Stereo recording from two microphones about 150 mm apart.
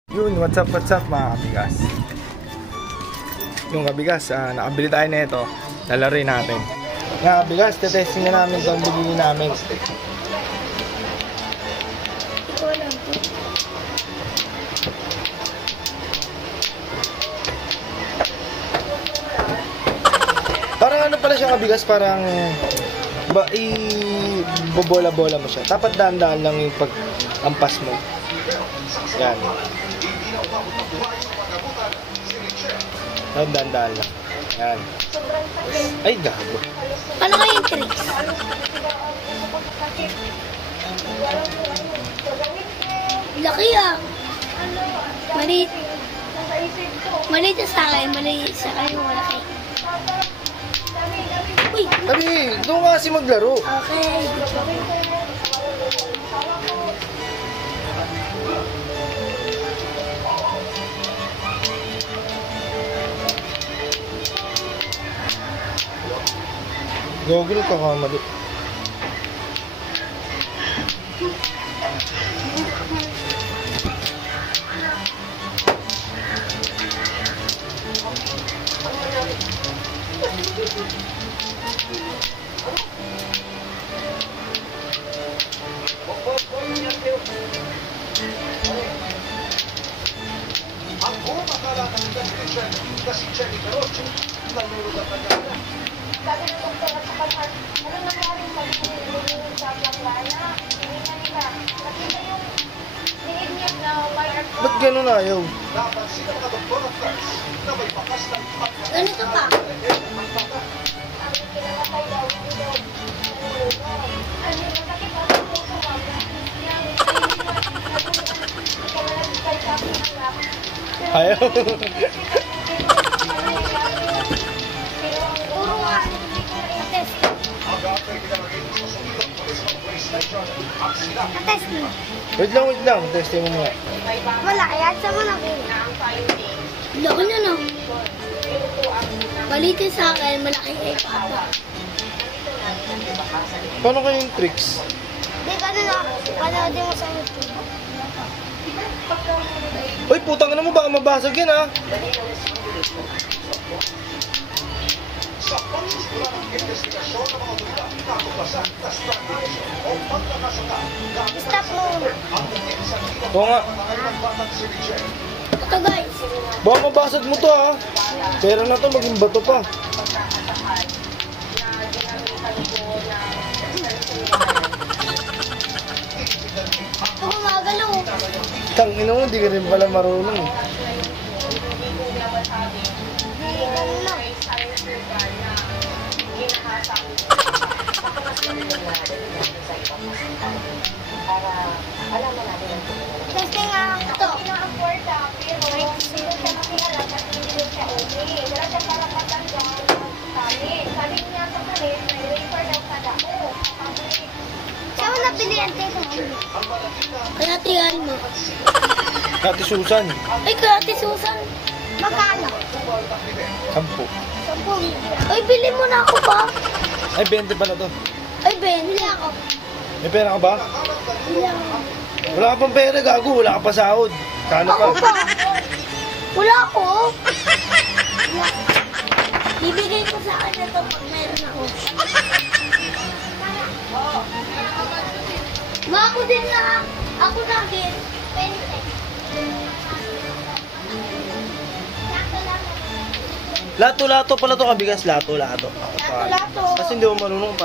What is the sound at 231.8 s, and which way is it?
Snicker, centre (ahead or behind).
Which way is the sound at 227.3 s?
Centre (ahead or behind).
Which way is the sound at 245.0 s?
5° left (ahead or behind).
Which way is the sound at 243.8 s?
20° left (ahead or behind).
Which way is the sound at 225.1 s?
Centre (ahead or behind).